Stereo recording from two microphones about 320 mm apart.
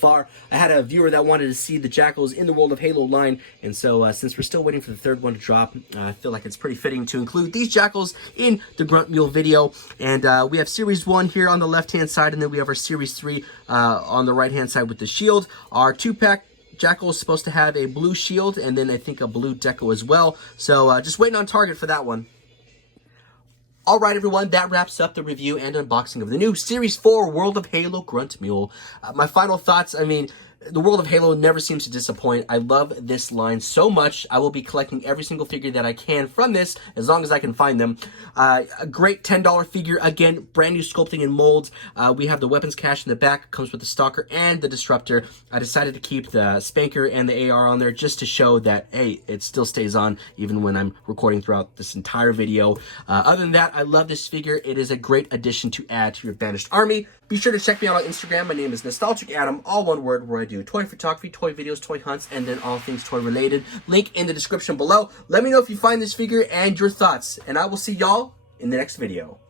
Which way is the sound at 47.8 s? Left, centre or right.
Centre.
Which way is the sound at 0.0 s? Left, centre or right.
Left.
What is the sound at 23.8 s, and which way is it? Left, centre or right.
Speech, centre.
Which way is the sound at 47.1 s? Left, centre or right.
Left.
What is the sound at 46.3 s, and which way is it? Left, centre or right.
Speech, centre.